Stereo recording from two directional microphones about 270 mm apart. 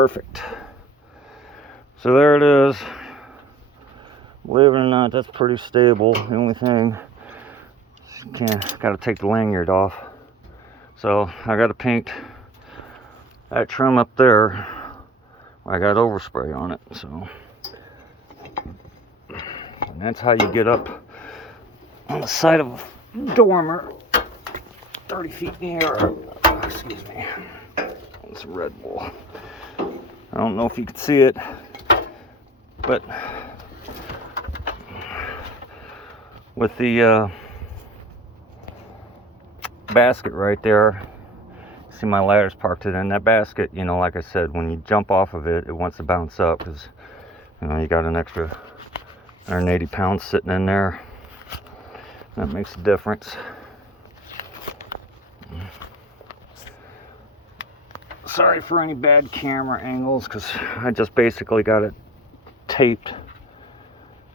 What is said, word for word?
Perfect. So there it is. Believe it or not, that's pretty stable. The only thing, can't, got to take the lanyard off. So I got to paint that trim up there. I got overspray on it. So and that's how you get up on the side of a dormer, thirty feet in the air. Excuse me. And some Red Bull. I don't know if you can see it, but with the uh, basket right there, see my ladder's parked in that basket. You know, like I said, when you jump off of it, it wants to bounce up because you know you got an extra one hundred eighty pounds sitting in there. That makes a difference. Sorry for any bad camera angles because I just basically got it taped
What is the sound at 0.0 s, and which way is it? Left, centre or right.
Speech, centre.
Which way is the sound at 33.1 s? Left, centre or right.
Centre.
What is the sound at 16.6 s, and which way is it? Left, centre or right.
Speech, centre.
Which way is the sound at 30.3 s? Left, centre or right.
Centre.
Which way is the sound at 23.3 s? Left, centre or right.
Centre.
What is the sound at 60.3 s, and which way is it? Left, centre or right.
Speech, centre.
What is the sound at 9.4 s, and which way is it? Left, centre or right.
Speech, centre.